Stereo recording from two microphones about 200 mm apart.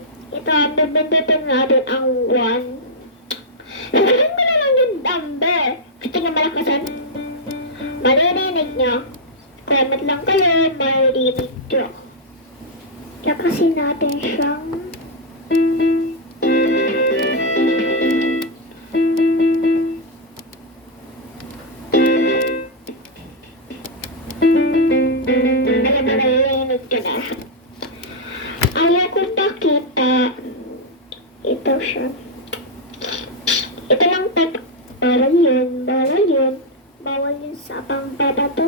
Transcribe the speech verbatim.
Ipapipipipin natin ang one. Sasabihin mo na lang yung number. Gusto niyo malakasan? Maririnig niyo. Comment lang kayo, maririnig niyo. Lakasin natin siyang alam mo, naririnig niyo na. Ayaw kong pakita. Ito siya. Ito lang tap. Bawal yun, bawal yun. Bawal yun sa pangbabato.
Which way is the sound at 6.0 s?
65° left (ahead or behind).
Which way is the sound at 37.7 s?
70° left (ahead or behind).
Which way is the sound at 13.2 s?
85° left.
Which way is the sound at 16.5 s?
60° left (ahead or behind).